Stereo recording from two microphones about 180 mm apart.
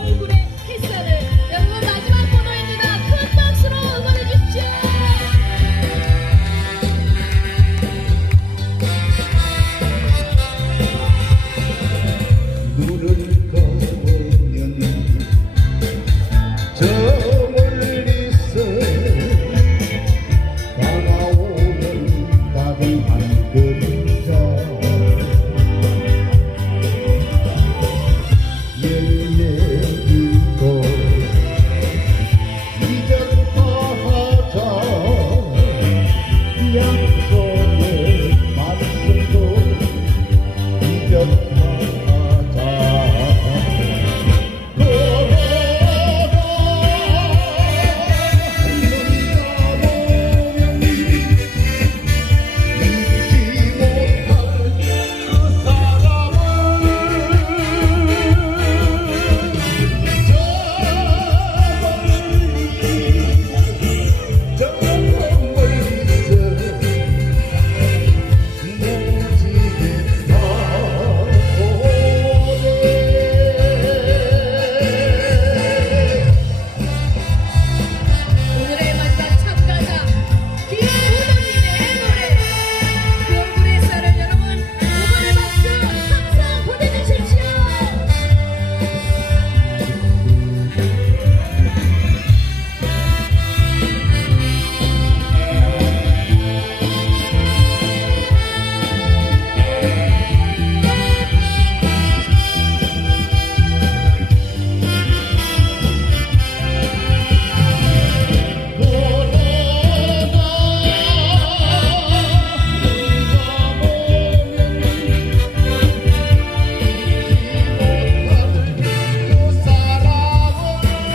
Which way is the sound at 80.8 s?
45° right (ahead or behind).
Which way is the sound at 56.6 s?
30° right (ahead or behind).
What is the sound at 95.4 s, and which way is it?
Music, 45° right (ahead or behind).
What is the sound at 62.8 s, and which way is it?
Music, 45° right (ahead or behind).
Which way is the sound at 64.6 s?
45° right (ahead or behind).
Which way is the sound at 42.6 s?
50° right (ahead or behind).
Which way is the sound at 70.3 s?
50° right (ahead or behind).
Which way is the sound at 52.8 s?
55° right (ahead or behind).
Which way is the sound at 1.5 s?
50° right (ahead or behind).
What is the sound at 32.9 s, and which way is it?
Music, 50° right (ahead or behind).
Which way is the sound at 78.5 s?
55° right (ahead or behind).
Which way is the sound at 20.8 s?
60° right (ahead or behind).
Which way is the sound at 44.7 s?
45° right (ahead or behind).